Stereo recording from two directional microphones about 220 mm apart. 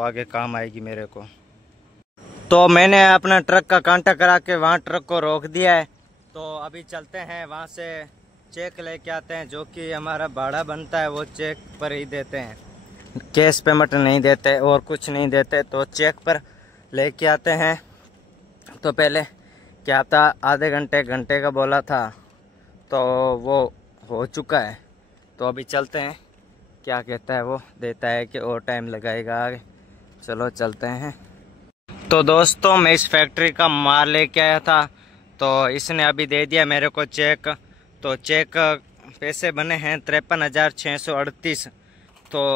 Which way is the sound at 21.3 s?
15° left (ahead or behind).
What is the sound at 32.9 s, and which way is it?
Speech, 5° right (ahead or behind).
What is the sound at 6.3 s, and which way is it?
Speech, centre (ahead or behind).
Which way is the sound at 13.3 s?
20° left (ahead or behind).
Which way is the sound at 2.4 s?
5° left (ahead or behind).